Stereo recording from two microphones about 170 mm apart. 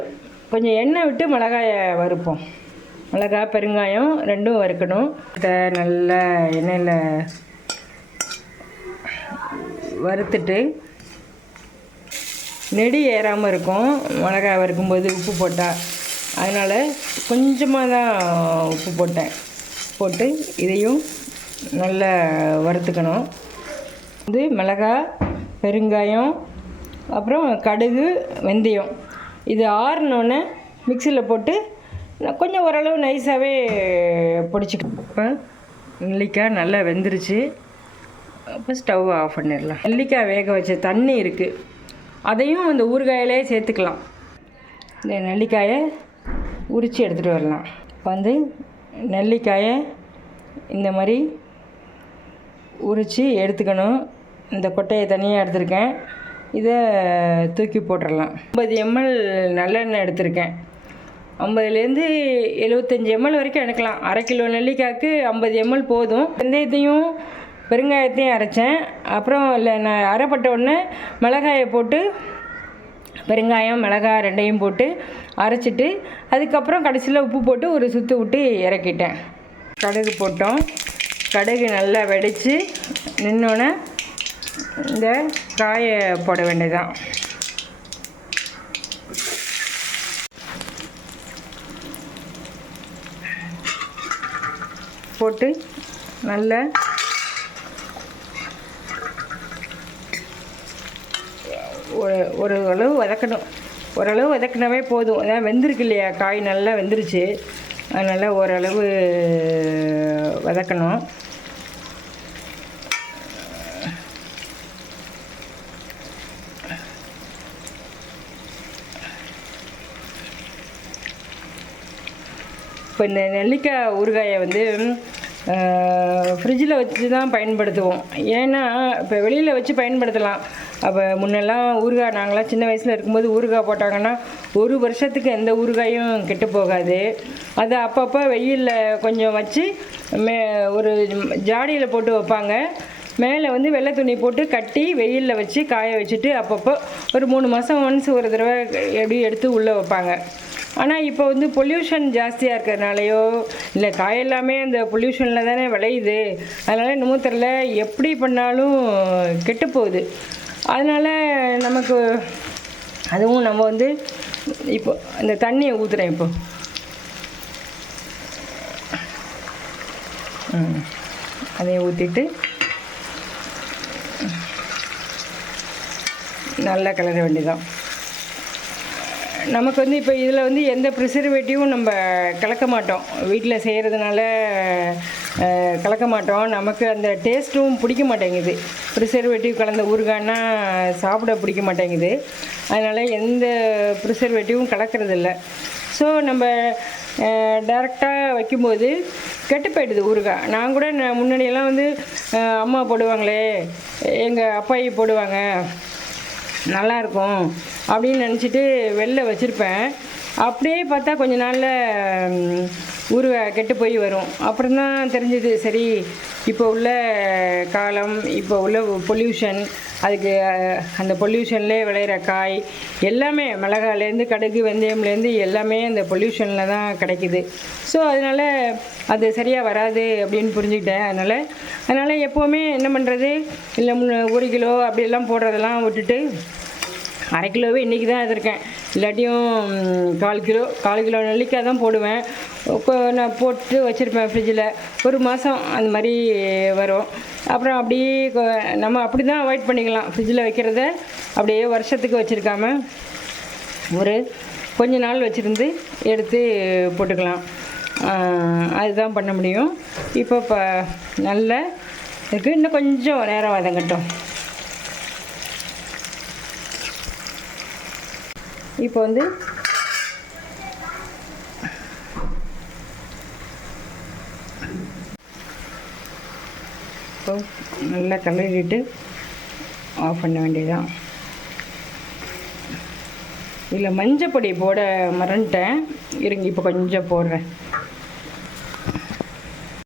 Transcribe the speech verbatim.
கொஞ்சம் எண்ணெய் விட்டு மிளகாயை வறுப்போம். மிளகாய் பெருங்காயம் ரெண்டும் வறுக்கணும். இதை நல்லா எண்ணெயில் வறுத்துட்டு நெடி ஏறாமல் இருக்கும் மிளகாய் வறுக்கும்போது உப்பு போட்டால். அதனால் கொஞ்சமாக தான் உப்பு போட்டேன். போட்டு இதையும் நல்லா வறுத்துக்கணும். இது மிளகாய் பெருங்காயம் அப்புறம் கடுகு வெந்தயம் இது ஆறுனோடனே மிக்சியில் போட்டு கொஞ்சம் ஓரளவு நைஸாகவே பொடிச்சிக்கணும். இப்போ நெல்லிக்காய் நல்லா வெந்துருச்சு. அப்போ ஸ்டவ் ஆஃப் பண்ணிடலாம். நெல்லிக்காய் வேக வச்ச தண்ணி இருக்குது, அதையும் இந்த ஊறுகாயிலே சேர்த்துக்கலாம். இந்த நெல்லிக்காயை உரித்து எடுத்துகிட்டு வரலாம். இப்போ வந்து நெல்லிக்காயை இந்த மாதிரி உரித்து எடுத்துக்கணும். இந்த கொட்டையை தனியாக எடுத்துருக்கேன். இதை தூக்கி போட்டுடலாம். ஐம்பது எம்எல் நல்லெண்ணெய் எடுத்திருக்கேன். ஐம்பதுலேருந்து எழுபத்தஞ்சி எம்எல் வரைக்கும் எடுக்கலாம். அரை கிலோ நெல்லிக்காய்க்கு ஐம்பது எம்எல் போதும். வெந்தயத்தையும் பெருங்காயத்தையும் அரைச்சேன். அப்புறம் இல்லை நான் அரைப்பட்ட உடனே மிளகாயை போட்டு பெருங்காயம் மிளகாய் ரெண்டையும் போட்டு அரைச்சிட்டு அதுக்கப்புறம் கடைசியில் உப்பு போட்டு ஒரு சுற்று விட்டு இறக்கிட்டேன். கடுகு போட்டோம். கடுகு நல்லா வெடித்து நின்னோடனே இந்த காயை போட வேண்டியதான். போட்டு நல்லா ஒரு ஒரு அளவு வதக்கணும். ஓரளவு வதக்கினாவே போதும். அதான் வெந்திருக்கு இல்லையா, காய் நல்லா வெந்துருச்சு. அதனால் ஓரளவு வதக்கணும். இப்போ இந்த நெல்லிக்காய் ஊறுகாயை வந்து ஃப்ரிட்ஜில் வச்சு தான் பயன்படுத்துவோம். ஏன்னா இப்போ வெளியில் வச்சு பயன்படுத்தலாம். அப்போ முன்னெல்லாம் ஊறுகாய் நாங்களாம் சின்ன வயசில் இருக்கும்போது ஊறுகாய் போட்டாங்கன்னா ஒரு வருஷத்துக்கு எந்த ஊறுகாயும் கெட்டு போகாது. அதை அப்பப்போ வெயிலில் கொஞ்சம் வச்சு மே ஒரு ஜாடியில் போட்டு வைப்பாங்க. மேலே வந்து வெள்ளை துணி போட்டு கட்டி வெயிலில் வச்சு காய வச்சுட்டு அப்பப்போ ஒரு மூணு மாதம் ஒன்ஸ் ஒரு தடவை எப்படி எடுத்து உள்ளே வைப்பாங்க. ஆனால் இப்போ வந்து பொல்யூஷன் ஜாஸ்தியாக இருக்கிறதுனாலையோ இல்லை காய் எல்லாமே அந்த பொல்யூஷனில் தானே விளையுது. அதனால் இன்னமும் தெரியல, எப்படி பண்ணாலும் கெட்டு போகுது. அதனால் நமக்கு அதுவும் நம்ம வந்து இப்போ அந்த தண்ணியை ஊற்றுறேன். இப்போ ம் அதையை ஊற்றிட்டு நல்லா கிளற வேண்டியதான். நமக்கு வந்து இப்போ இதில் வந்து எந்த ப்ரிசர்வேட்டிவும் நம்ம கலக்க மாட்டோம். வீட்டில் செய்கிறதுனால கலக்க மாட்டோம். நமக்கு அந்த டேஸ்ட்டும் பிடிக்க மாட்டேங்குது. ப்ரிசர்வேட்டிவ் கலந்த ஊறுகாய்னா சாப்பிட பிடிக்க மாட்டேங்குது. அதனால் எந்த ப்ரிசர்வேட்டிவும் கலக்கிறதில்ல. ஸோ நம்ம டேரெக்டாக வைக்கும்போது கெட்டு போய்டுது ஊறுகாய். நான் கூட முன்னாடியெல்லாம் வந்து அம்மா போடுவாங்களே, எங்கள் அப்பாயி போடுவாங்க, நல்லாயிருக்கும் அப்படின்னு நினச்சிட்டு வெளில வச்சுருப்பேன். அப்படியே பார்த்தா கொஞ்ச நாளில் ஊறுகாய் கெட்டு போய் வரும். அப்புறம் தான் தெரிஞ்சது, சரி இப்போ உள்ள காலம், இப்போ உள்ள பொல்யூஷன், அதுக்கு அந்த பொல்யூஷன்லேயே விளையிற காய் எல்லாமே மிளகாலேருந்து கடுகு வெந்தயம்லேருந்து எல்லாமே அந்த பொல்யூஷனில் தான் கிடைக்குது. ஸோ அதனால் அது சரியாக வராது அப்படின்னு புரிஞ்சுக்கிட்டேன். அதனால் அதனால் எப்போவுமே என்ன பண்ணுறது, இல்லை ஒரு கிலோ அப்படியெல்லாம் போடுறதெல்லாம் விட்டுட்டு அரை கிலோவே இன்றைக்கி தான் எடுத்திருக்கேன். இல்லாட்டியும் கால் கிலோ கால் கிலோ நெல்லிக்காய் தான் போடுவேன். நான் போட்டு வச்சுருப்பேன் ஃப்ரிட்ஜில். ஒரு மாதம் அந்த மாதிரி வரும். அப்புறம் அப்படியே நம்ம அப்படி தான் அவாய்ட் பண்ணிக்கலாம். ஃப்ரிட்ஜில் வைக்கிறத அப்படியே வருஷத்துக்கு வச்சுருக்காம ஒரு கொஞ்ச நாள் வச்சுருந்து எடுத்து போட்டுக்கலாம். அதுதான் பண்ண முடியும். இப்போ இப்போ நல்ல இருக்குது. இன்னும் கொஞ்சம் நேரம் வதங்கட்டும். இப்போ வந்து இப்போ நல்லா கிளறிட்டு ஆஃப் பண்ண வேண்டியதான். இதில் மஞ்சள் பொடி போட மறந்துட்டேன். இருங்க, இப்போ கொஞ்சம் போடுறேன்.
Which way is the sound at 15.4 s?
10° right (ahead or behind).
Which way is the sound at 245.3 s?
Centre (ahead or behind).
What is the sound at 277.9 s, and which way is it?
Speech, 10° left (ahead or behind).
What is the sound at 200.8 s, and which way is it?
Speech, centre (ahead or behind).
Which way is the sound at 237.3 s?
Centre (ahead or behind).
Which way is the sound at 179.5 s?
Centre (ahead or behind).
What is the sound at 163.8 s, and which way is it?
Speech, 10° right (ahead or behind).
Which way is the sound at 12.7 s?
Centre (ahead or behind).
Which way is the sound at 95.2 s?
10° right (ahead or behind).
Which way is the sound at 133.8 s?
Centre (ahead or behind).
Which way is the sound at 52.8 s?
5° left (ahead or behind).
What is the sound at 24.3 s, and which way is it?
A woman's voice, centre (ahead or behind).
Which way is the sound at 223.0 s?
Centre (ahead or behind).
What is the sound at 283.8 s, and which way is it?
Speech, 10° left (ahead or behind).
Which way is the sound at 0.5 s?
Centre (ahead or behind).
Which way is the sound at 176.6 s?
Centre (ahead or behind).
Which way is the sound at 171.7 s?
Centre (ahead or behind).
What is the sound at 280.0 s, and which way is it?
Speech, 15° left (ahead or behind).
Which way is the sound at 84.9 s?
15° left (ahead or behind).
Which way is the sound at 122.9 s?
Centre (ahead or behind).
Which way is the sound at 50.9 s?
5° left (ahead or behind).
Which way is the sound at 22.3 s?
Centre (ahead or behind).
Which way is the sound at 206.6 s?
Centre (ahead or behind).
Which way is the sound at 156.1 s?
Centre (ahead or behind).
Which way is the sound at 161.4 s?
20° right (ahead or behind).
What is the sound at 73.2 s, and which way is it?
A woman's voice, 5° left (ahead or behind).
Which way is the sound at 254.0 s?
Centre (ahead or behind).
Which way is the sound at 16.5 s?
Centre (ahead or behind).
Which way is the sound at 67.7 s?
5° left (ahead or behind).